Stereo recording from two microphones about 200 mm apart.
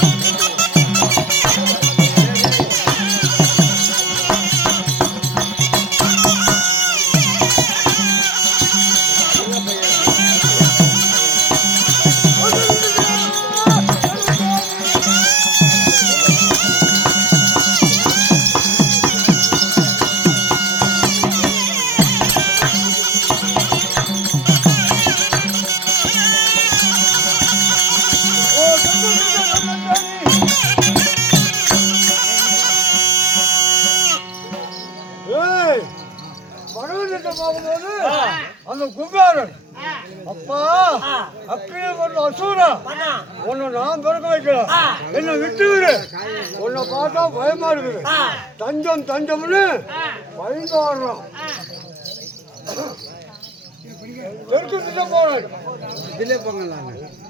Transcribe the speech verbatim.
அந்த குமாரன் அப்பா அக்கினி கொண்ட அசூரா உன்னை நான் பிறக்க வைக்கிறேன், என்னை விட்டு விடு. உன்னை பார்த்தா பயமா இருக்குது, தஞ்சம் தஞ்சம்னு பயந்து வாடுறான். தெற்கு திட்டம் போறேன்.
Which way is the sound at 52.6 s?
20° right (ahead or behind).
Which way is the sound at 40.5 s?
5° right (ahead or behind).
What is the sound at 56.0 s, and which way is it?
Speech, 55° right (ahead or behind).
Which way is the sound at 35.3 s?
25° left (ahead or behind).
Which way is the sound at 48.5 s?
5° left (ahead or behind).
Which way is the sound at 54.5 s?
25° right (ahead or behind).